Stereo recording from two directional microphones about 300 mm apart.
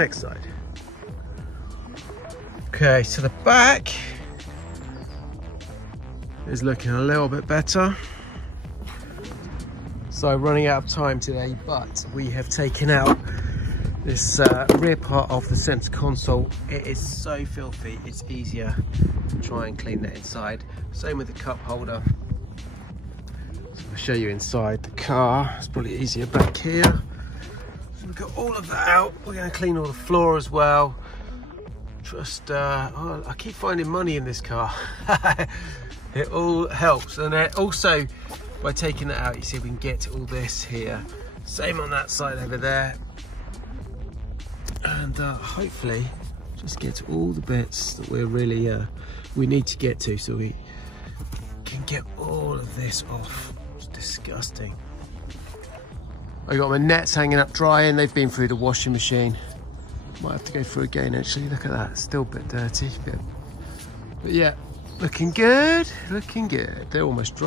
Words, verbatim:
Next side. Okay, so the back is looking a little bit better. So running out of time today, but we have taken out this uh, rear part of the center console. It is so filthy, it's easier to try and clean that inside. Same with the cup holder. So I'll show you inside the car. It's probably easier back here. So we've got all of that out. We're going to clean all the floor as well. Just, uh, oh, I keep finding money in this car. It all helps. And then also, by taking that out, you see we can get all this here. Same on that side over there. And uh, hopefully just get to all the bits that we're really uh, we need to get to, so we can get all of this off. It's disgusting. I got my nets hanging up drying. They've been through the washing machine. Might have to go through again actually. Look at that, still a bit dirty. But, but yeah, looking good, looking good. They're almost dry.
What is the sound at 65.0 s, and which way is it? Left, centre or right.
Speech, centre.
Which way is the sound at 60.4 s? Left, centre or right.
Centre.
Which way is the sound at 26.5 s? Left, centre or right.
Centre.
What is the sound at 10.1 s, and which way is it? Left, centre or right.
Speech, centre.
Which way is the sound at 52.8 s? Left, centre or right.
Centre.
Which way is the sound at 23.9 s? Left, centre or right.
Centre.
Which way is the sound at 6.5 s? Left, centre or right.
Centre.